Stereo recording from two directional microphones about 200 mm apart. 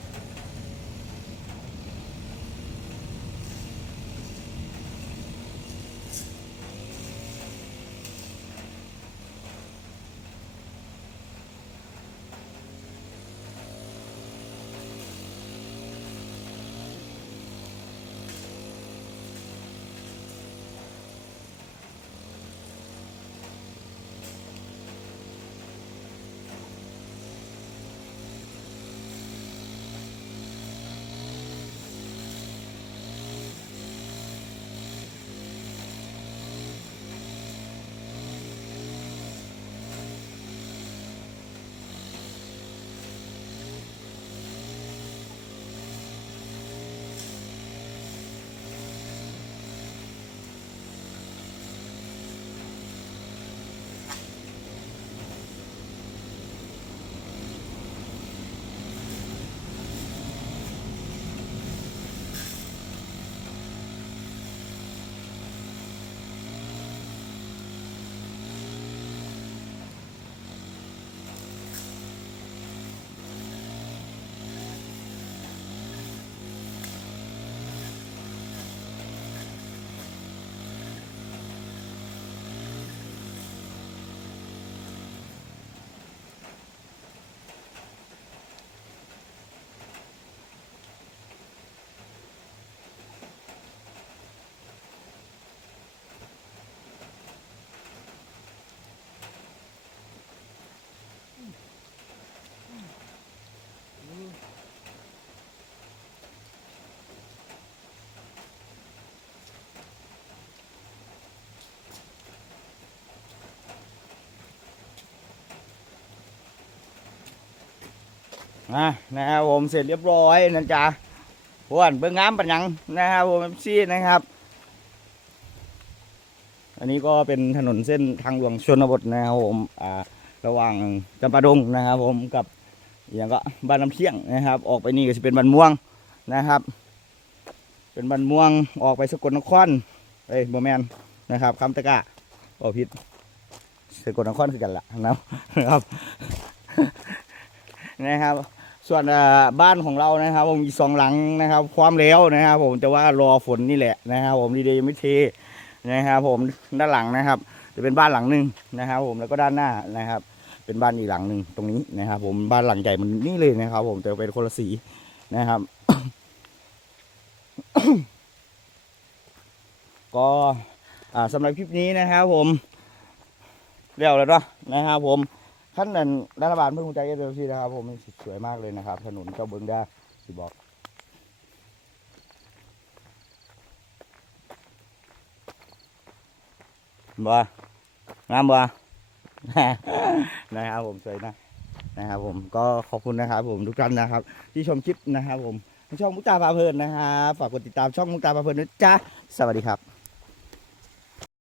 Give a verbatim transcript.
นะนะครับผมเสร็จเรียบร้อยนะจ๊ะพวนเบื้องงามปัญญังนะครับผมเอฟซีนะครับอันนี้ก็เป็นถนนเส้นทางหลวงชนบทนะครับผมอ่าระหว่างจำปาดงนะครับผมกับอย่างก็บ้านน้ำเที่ยงนะครับออกไปนี่ก็จะเป็นบ้านม่วงนะครับเป็นบ้านม่วงออกไปสกลนครเอ้ยบ่แมนนะครับคำตะกะโอ้ผิดสกลนครคือกันละนะครับนะครับส่วนบ้านของเรานะครับผมมีสองหลังนะครับความแล้วนะครับผมแต่ว่ารอฝนนี่แหละนะครับผมดีๆไม่เทนะครับผมด้านหลังนะครับจะเป็นบ้านหลังหนึ่งนะครับผมแล้วก็ด้านหน้านะครับเป็นบ้านอีกหลังหนึ่งตรงนี้นะครับผมบ้านหลังใหญ่มันนี่เลยนะครับผมแต่เป็นคนละสีนะครับ ก็สำหรับคลิปนี้นะครับผมเรียวแล้วเนาะนะครับผมขั้นนั้นรัฐบาลเพิ่งรู้ใจเอเดลซีนะครับผมสวยมากเลยนะครับถนนเจ้าเบิ้งได้สิบอกบ่งามบ่นะครับผมสวยนะนะครับผมก็ขอบคุณนะครับผมทุกท่านนะครับที่ชมคลิปนะครับผมช่องมุกตาพาเพลินนะครับฝากกดติดตามช่องมุกตาพาเพลินด้วยจ้าสวัสดีครับ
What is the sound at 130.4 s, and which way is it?
Speech, 50° left (ahead or behind).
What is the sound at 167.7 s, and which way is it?
Cough, 20° left (ahead or behind).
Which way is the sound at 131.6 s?
25° left (ahead or behind).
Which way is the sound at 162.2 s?
35° left (ahead or behind).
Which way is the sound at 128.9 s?
15° left (ahead or behind).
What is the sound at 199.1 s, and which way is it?
Speech, 20° left (ahead or behind).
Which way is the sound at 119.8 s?
35° left (ahead or behind).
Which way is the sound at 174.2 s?
15° left (ahead or behind).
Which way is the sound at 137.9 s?
30° left (ahead or behind).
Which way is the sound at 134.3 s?
35° left (ahead or behind).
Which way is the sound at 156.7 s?
Centre (ahead or behind).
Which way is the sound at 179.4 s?
25° left (ahead or behind).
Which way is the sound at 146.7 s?
20° left (ahead or behind).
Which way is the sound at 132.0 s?
40° left (ahead or behind).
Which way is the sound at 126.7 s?
20° left (ahead or behind).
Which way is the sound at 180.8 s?
5° left (ahead or behind).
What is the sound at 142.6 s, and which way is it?
Speech, 50° left (ahead or behind).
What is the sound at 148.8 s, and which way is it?
Speech, 30° left (ahead or behind).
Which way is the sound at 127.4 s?
55° left (ahead or behind).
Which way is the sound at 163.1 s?
15° left (ahead or behind).